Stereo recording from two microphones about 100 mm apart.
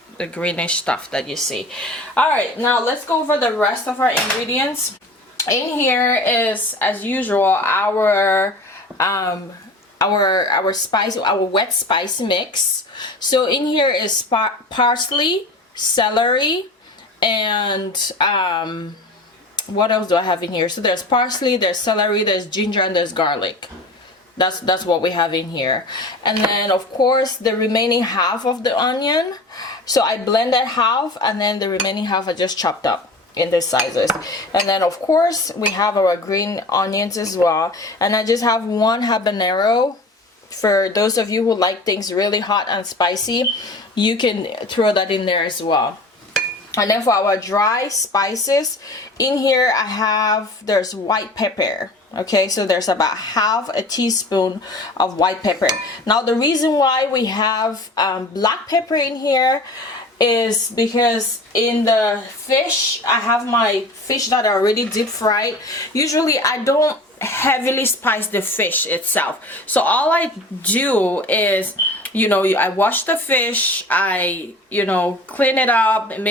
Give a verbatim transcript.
the greenish stuff that you see. All right, now let's go over the rest of our ingredients. In here is, as usual, our um our our spice, our wet spice mix. So in here is parsley, celery, and um what else do I have in here? So there's parsley, there's celery, there's ginger, and there's garlic. That's that's what we have in here. And then of course the remaining half of the onion. So I blended half, and then the remaining half I just chopped up in these sizes. And then of course we have our green onions as well. And I just have one habanero. For those of you who like things really hot and spicy, you can throw that in there as well. And then for our dry spices, in here I have, there's white pepper. Okay, so there's about half a teaspoon of white pepper. Now the reason why we have um, black pepper in here is because in the fish, I have my fish that are already deep fried. Usually I don't heavily spice the fish itself. So all I do is, you know, I wash the fish, I, you know, clean it up, and make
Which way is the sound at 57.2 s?
40° left (ahead or behind).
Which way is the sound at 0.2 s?
10° left (ahead or behind).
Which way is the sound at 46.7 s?
35° left (ahead or behind).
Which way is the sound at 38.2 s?
35° left (ahead or behind).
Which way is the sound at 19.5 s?
45° left (ahead or behind).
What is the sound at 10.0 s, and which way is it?
Speech, 45° left (ahead or behind).